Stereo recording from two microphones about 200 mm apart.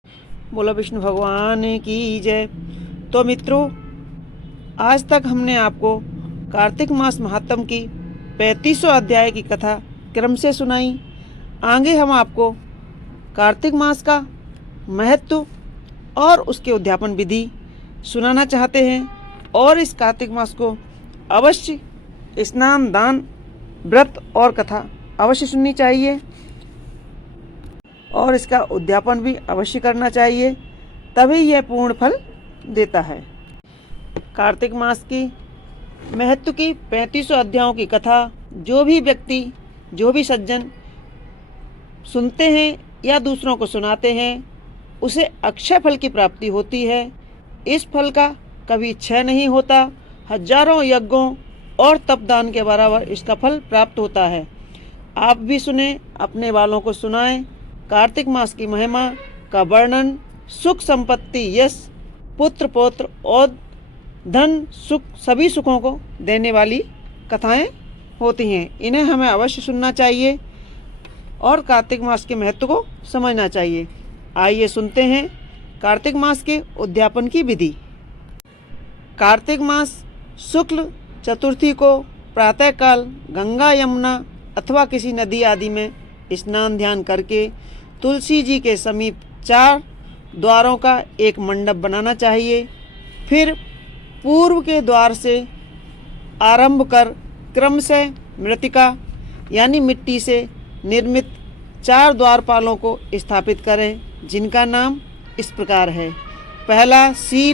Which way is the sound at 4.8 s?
30° left (ahead or behind).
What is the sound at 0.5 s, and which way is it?
A woman's voice, 25° left (ahead or behind).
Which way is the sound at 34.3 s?
25° left (ahead or behind).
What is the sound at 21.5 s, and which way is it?
Speech, 30° left (ahead or behind).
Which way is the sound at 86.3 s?
30° left (ahead or behind).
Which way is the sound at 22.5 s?
15° left (ahead or behind).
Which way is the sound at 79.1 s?
30° left (ahead or behind).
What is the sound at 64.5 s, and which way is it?
A woman's voice, 30° left (ahead or behind).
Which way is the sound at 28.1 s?
20° left (ahead or behind).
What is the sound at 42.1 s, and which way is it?
A woman's voice, 30° left (ahead or behind).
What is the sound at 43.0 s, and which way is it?
Speech, 30° left (ahead or behind).